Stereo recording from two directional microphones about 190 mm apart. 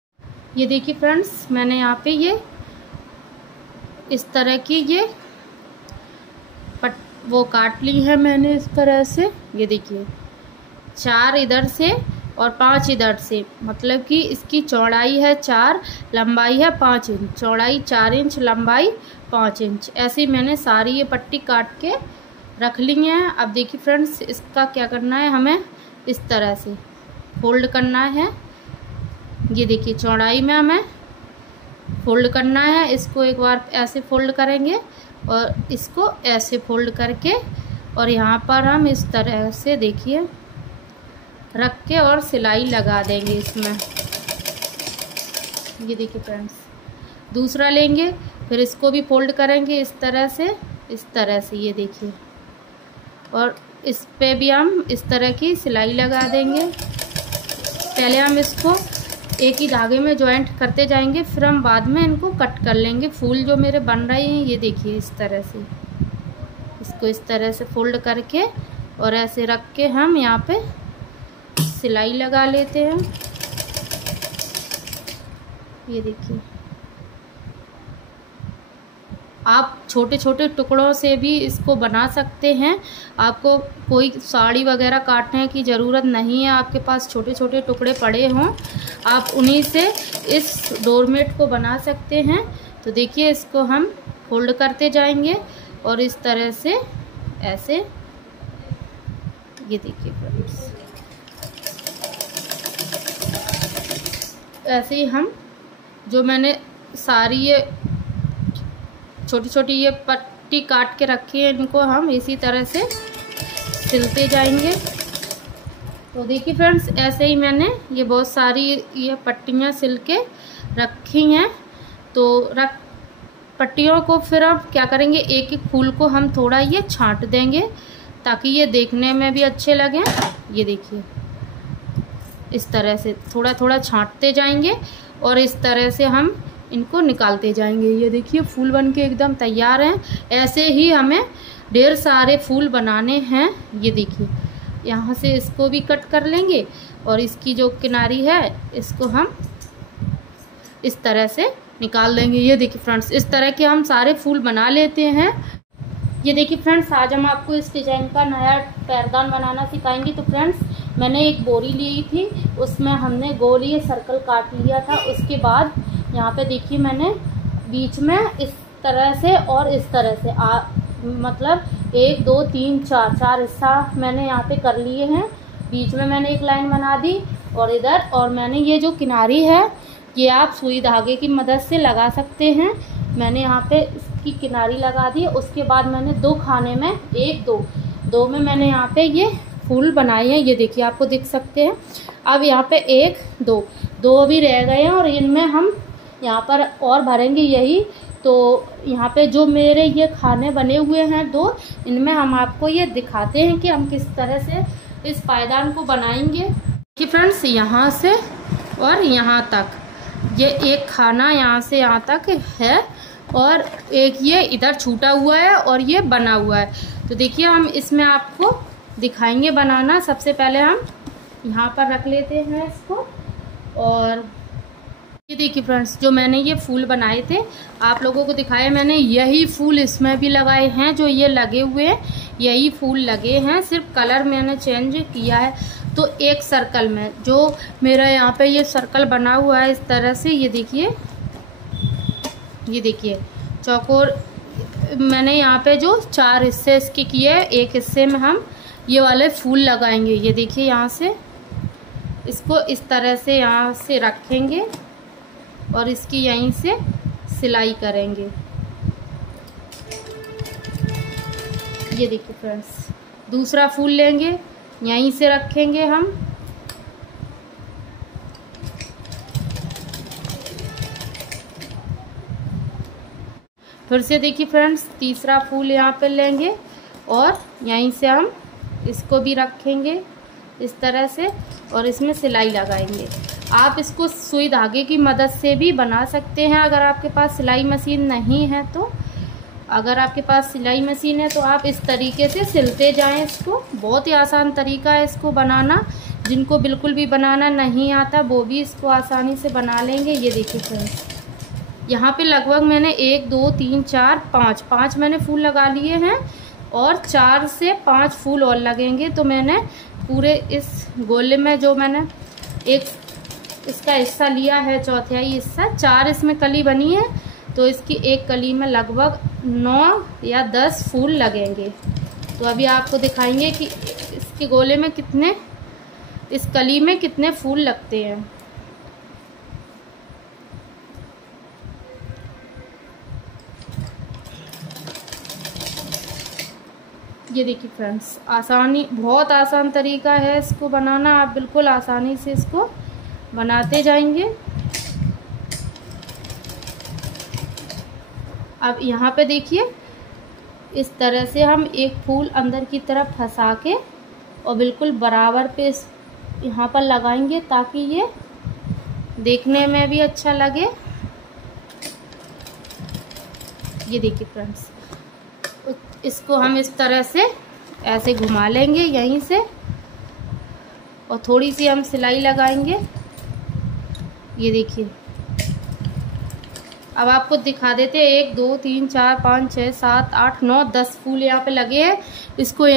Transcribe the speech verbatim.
ये देखिए फ्रेंड्स, मैंने यहाँ पे ये इस तरह की ये पट वो काट ली है मैंने इस तरह से। ये देखिए चार इधर से और पाँच इधर से, मतलब कि इसकी चौड़ाई है चार, लंबाई है पाँच इंच। चौड़ाई चार इंच, लंबाई पाँच इंच। ऐसे ही मैंने सारी ये पट्टी काट के रख ली है। अब देखिए फ्रेंड्स, इसका क्या करना है, हमें इस तरह से फोल्ड करना है। ये देखिए चौड़ाई में हमें फोल्ड करना है। इसको एक बार ऐसे फोल्ड करेंगे और इसको ऐसे फोल्ड करके और यहाँ पर हम इस तरह से देखिए रख के और सिलाई लगा देंगे इसमें। ये देखिए फ्रेंड्स, दूसरा लेंगे, फिर इसको भी फोल्ड करेंगे इस तरह से, इस तरह से। ये देखिए, और इस पे भी हम इस तरह की सिलाई लगा देंगे। पहले हम इसको एक ही धागे में जॉइंट करते जाएंगे, फिर हम बाद में इनको कट कर लेंगे। फूल जो मेरे बन रहे हैं, ये देखिए इस तरह से, इसको इस तरह से फोल्ड करके और ऐसे रख के हम यहाँ पे सिलाई लगा लेते हैं। ये देखिए, आप छोटे छोटे टुकड़ों से भी इसको बना सकते हैं। आपको कोई साड़ी वगैरह काटने की ज़रूरत नहीं है। आपके पास छोटे छोटे टुकड़े पड़े हों, आप उन्हीं से इस डोरमेट को बना सकते हैं। तो देखिए, इसको हम फोल्ड करते जाएंगे और इस तरह से ऐसे, ये देखिए फ्रेंड्स, ऐसे ही हम जो मैंने सारी ये छोटी छोटी ये पट्टी काट के रखी है, इनको हम इसी तरह से सिलते जाएंगे। तो देखिए फ्रेंड्स, ऐसे ही मैंने ये बहुत सारी ये पट्टियाँ सिल के रखी हैं। तो रख पट्टियों को फिर अब क्या करेंगे, एक एक फूल को हम थोड़ा ये छांट देंगे ताकि ये देखने में भी अच्छे लगें। ये देखिए, इस तरह से थोड़ा थोड़ा छांटते जाएंगे और इस तरह से हम इनको निकालते जाएंगे। ये देखिए, फूल बन के एकदम तैयार हैं। ऐसे ही हमें ढेर सारे फूल बनाने हैं। ये देखिए, यहाँ से इसको भी कट कर लेंगे और इसकी जो किनारी है इसको हम इस तरह से निकाल देंगे। ये देखिए फ्रेंड्स, इस तरह के हम सारे फूल बना लेते हैं। ये देखिए फ्रेंड्स, आज हम आपको इस डिज़ाइन का नया पैरदान बनाना सिखाएंगे। तो फ्रेंड्स, मैंने एक बोरी ली थी, उसमें हमने गोल ये सर्कल काट लिया था। उसके बाद यहाँ पे देखिए, मैंने बीच में इस तरह से और इस तरह से आ, मतलब एक दो तीन चार चार हिस्सा मैंने यहाँ पे कर लिए हैं। बीच में मैंने एक लाइन बना दी और इधर, और मैंने ये जो किनारी है ये आप सुई धागे की मदद से लगा सकते हैं। मैंने यहाँ पे इसकी किनारी लगा दी। उसके बाद मैंने दो खाने में, एक दो दो में मैंने यहाँ पे ये फूल बनाए हैं। ये देखिए, आपको दिख सकते हैं। अब यहाँ पे एक दो दो भी रह गए हैं और इनमें हम यहाँ पर और भरेंगे यही। तो यहाँ पे जो मेरे ये खाने बने हुए हैं दो, इनमें हम आपको ये दिखाते हैं कि हम किस तरह से इस पायदान को बनाएंगे। कि फ्रेंड्स, यहाँ से और यहाँ तक ये एक खाना यहाँ से यहाँ तक है और एक ये इधर छूटा हुआ है और ये बना हुआ है। तो देखिए हम इसमें आपको दिखाएंगे बनाना। सबसे पहले हम यहाँ पर रख लेते हैं इसको। और ये देखिए फ्रेंड्स, जो मैंने ये फूल बनाए थे आप लोगों को दिखाए मैंने, यही फूल इसमें भी लगाए हैं। जो ये लगे हुए हैं यही फूल लगे हैं, सिर्फ कलर मैंने चेंज किया है। तो एक सर्कल में जो मेरा यहाँ पे ये सर्कल बना हुआ है इस तरह से, ये देखिए ये देखिए चौकोर मैंने यहाँ पे जो चार हिस्से इसके किए, एक हिस्से में हम ये वाले फूल लगाएंगे। ये देखिए यहाँ से इसको इस तरह से यहाँ से रखेंगे और इसकी यहीं से सिलाई करेंगे। ये देखिए फ्रेंड्स, दूसरा फूल लेंगे यहीं से रखेंगे हम, फिर से देखिए फ्रेंड्स तीसरा फूल यहाँ पे लेंगे और यहीं से हम इसको भी रखेंगे इस तरह से और इसमें सिलाई लगाएंगे। आप इसको सुई धागे की मदद से भी बना सकते हैं अगर आपके पास सिलाई मशीन नहीं है तो। अगर आपके पास सिलाई मशीन है तो आप इस तरीके से सिलते जाएं इसको। बहुत ही आसान तरीका है इसको बनाना। जिनको बिल्कुल भी बनाना नहीं आता वो भी इसको आसानी से बना लेंगे। ये देखिए फ्रेंड्स, यहाँ पे लगभग मैंने एक दो तीन चार पाँच पाँच मैंने फूल लगा लिए हैं और चार से पाँच फूल और लगेंगे। तो मैंने पूरे इस गोले में जो मैंने एक इसका हिस्सा लिया है, चौथाई हिस्सा, चार इसमें कली बनी है तो इसकी एक कली में लगभग नौ या दस फूल लगेंगे। तो अभी आपको दिखाएंगे कि इसके गोले में कितने, इस कली में कितने फूल लगते हैं। ये देखिए फ्रेंड्स, आसानी बहुत आसान तरीका है इसको बनाना। आप बिल्कुल आसानी से इसको बनाते जाएंगे। अब यहाँ पे देखिए इस तरह से हम एक फूल अंदर की तरफ फंसा के और बिल्कुल बराबर पे इस यहाँ पर लगाएंगे ताकि ये देखने में भी अच्छा लगे। ये देखिए फ्रेंड्स, इसको हम इस तरह से ऐसे घुमा लेंगे यहीं से और थोड़ी सी हम सिलाई लगाएंगे। ये देखिए, अब आपको दिखा देते हैं। एक दो तीन चार पाँच छः सात आठ नौ दस फूल यहाँ पे लगे हैं। इसको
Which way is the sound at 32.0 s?
60° right (ahead or behind).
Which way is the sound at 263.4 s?
55° right (ahead or behind).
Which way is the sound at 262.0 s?
45° right (ahead or behind).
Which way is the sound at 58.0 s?
55° right (ahead or behind).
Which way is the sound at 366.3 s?
65° right (ahead or behind).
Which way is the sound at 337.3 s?
50° right (ahead or behind).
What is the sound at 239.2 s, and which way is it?
A woman's voice, 65° right (ahead or behind).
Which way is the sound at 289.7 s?
55° right (ahead or behind).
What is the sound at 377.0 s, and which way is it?
A woman's voice, 55° right (ahead or behind).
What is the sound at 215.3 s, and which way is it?
A woman's voice, 60° right (ahead or behind).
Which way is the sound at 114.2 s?
60° right (ahead or behind).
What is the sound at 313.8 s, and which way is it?
A woman's voice, 45° right (ahead or behind).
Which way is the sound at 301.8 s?
55° right (ahead or behind).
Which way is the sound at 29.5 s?
60° right (ahead or behind).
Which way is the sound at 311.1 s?
55° right (ahead or behind).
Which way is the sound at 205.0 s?
35° right (ahead or behind).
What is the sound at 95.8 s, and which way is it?
A woman's voice, 60° right (ahead or behind).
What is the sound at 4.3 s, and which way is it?
A woman's voice, 65° right (ahead or behind).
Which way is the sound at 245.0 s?
65° right (ahead or behind).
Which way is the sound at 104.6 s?
60° right (ahead or behind).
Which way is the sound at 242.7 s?
55° right (ahead or behind).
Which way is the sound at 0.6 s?
60° right (ahead or behind).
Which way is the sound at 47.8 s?
60° right (ahead or behind).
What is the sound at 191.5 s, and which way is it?
A woman's voice, 25° right (ahead or behind).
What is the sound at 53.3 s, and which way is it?
A woman's voice, 60° right (ahead or behind).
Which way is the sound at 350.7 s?
45° right (ahead or behind).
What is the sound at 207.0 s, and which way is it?
A woman's voice, 65° right (ahead or behind).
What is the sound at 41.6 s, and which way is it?
A woman's voice, 65° right (ahead or behind).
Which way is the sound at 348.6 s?
50° right (ahead or behind).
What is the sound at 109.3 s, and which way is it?
A woman's voice, 60° right (ahead or behind).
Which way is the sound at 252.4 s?
50° right (ahead or behind).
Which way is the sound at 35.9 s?
65° right (ahead or behind).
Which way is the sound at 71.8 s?
60° right (ahead or behind).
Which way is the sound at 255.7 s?
50° right (ahead or behind).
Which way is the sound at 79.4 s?
60° right (ahead or behind).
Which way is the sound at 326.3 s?
55° right (ahead or behind).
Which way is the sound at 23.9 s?
65° right (ahead or behind).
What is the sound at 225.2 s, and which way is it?
A woman's voice, 60° right (ahead or behind).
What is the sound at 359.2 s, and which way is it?
A woman's voice, 50° right (ahead or behind).